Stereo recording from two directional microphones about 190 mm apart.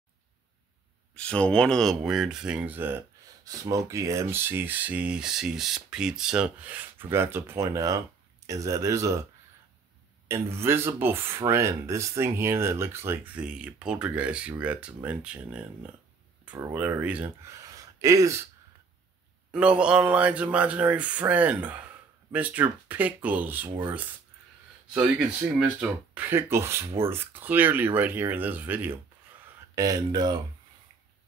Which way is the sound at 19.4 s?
5° right (ahead or behind).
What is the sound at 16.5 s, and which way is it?
Speech, 10° right (ahead or behind).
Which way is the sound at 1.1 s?
5° left (ahead or behind).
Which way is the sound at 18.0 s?
20° right (ahead or behind).